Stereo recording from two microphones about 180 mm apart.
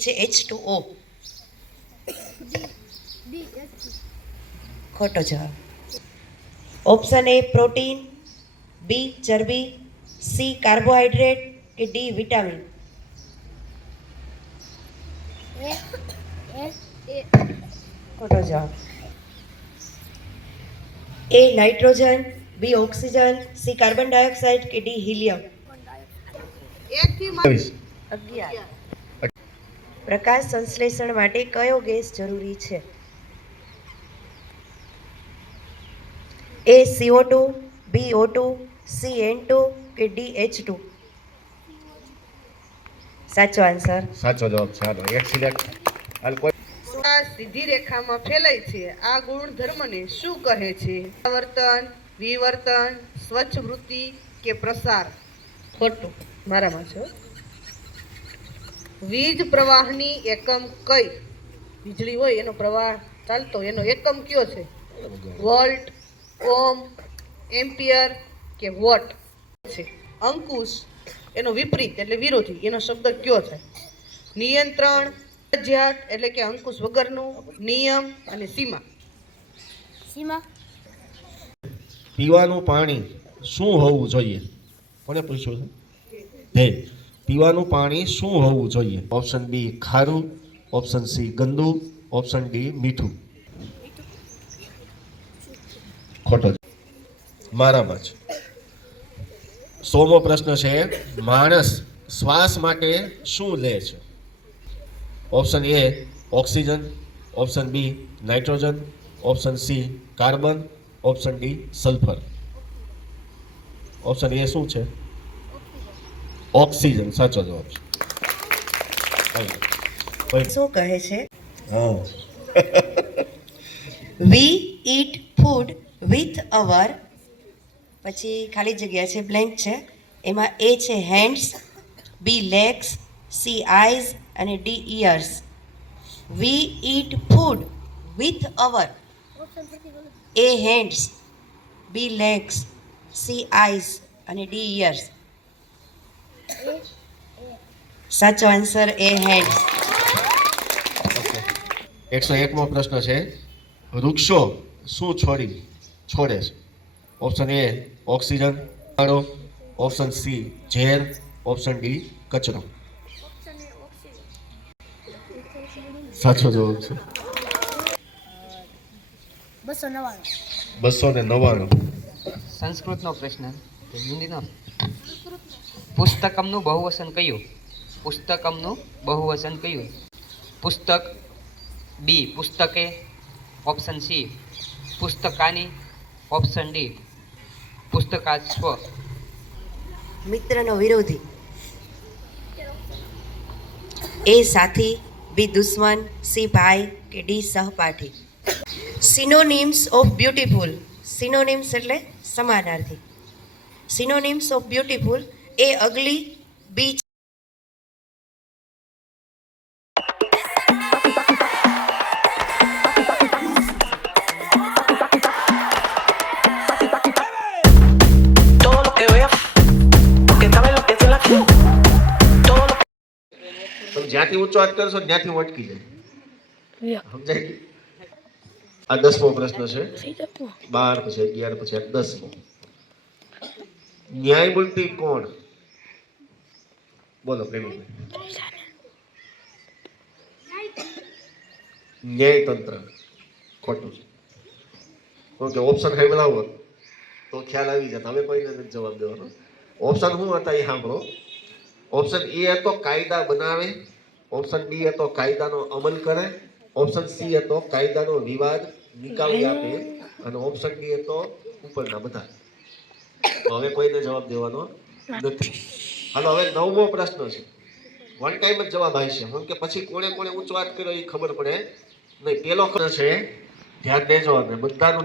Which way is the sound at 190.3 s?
40° left (ahead or behind).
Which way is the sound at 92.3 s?
25° right (ahead or behind).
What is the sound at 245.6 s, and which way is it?
A man's voice, 45° right (ahead or behind).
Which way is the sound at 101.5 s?
5° left (ahead or behind).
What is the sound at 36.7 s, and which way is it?
A woman's voice, 35° left (ahead or behind).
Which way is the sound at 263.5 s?
30° right (ahead or behind).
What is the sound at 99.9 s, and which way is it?
A man's voice, 35° right (ahead or behind).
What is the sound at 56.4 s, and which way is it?
Speech, 35° left (ahead or behind).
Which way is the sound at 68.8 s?
30° left (ahead or behind).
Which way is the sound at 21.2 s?
40° left (ahead or behind).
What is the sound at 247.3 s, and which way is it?
A man's voice, 20° right (ahead or behind).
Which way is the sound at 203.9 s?
45° left (ahead or behind).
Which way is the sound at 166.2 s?
30° right (ahead or behind).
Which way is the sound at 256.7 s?
45° right (ahead or behind).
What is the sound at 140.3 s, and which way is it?
A woman's voice, 40° left (ahead or behind).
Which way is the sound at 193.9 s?
45° left (ahead or behind).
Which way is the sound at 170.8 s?
45° left (ahead or behind).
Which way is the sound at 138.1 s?
35° left (ahead or behind).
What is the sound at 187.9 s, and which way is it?
Speech, 5° left (ahead or behind).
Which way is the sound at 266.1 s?
45° right (ahead or behind).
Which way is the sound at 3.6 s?
70° right (ahead or behind).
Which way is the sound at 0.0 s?
55° left (ahead or behind).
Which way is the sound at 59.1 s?
30° left (ahead or behind).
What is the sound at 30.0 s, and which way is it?
A woman's voice, 35° left (ahead or behind).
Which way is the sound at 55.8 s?
55° left (ahead or behind).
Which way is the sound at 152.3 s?
25° right (ahead or behind).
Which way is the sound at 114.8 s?
35° right (ahead or behind).